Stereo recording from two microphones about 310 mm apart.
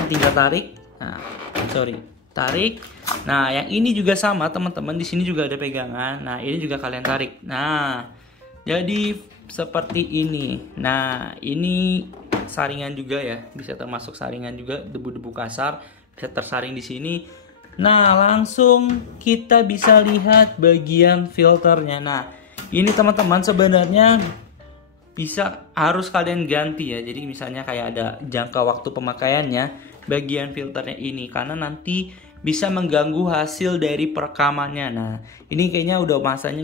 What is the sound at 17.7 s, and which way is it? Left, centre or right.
Speech, centre.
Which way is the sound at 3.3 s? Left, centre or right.
Centre.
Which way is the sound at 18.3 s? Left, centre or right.
Left.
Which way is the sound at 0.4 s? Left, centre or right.
Centre.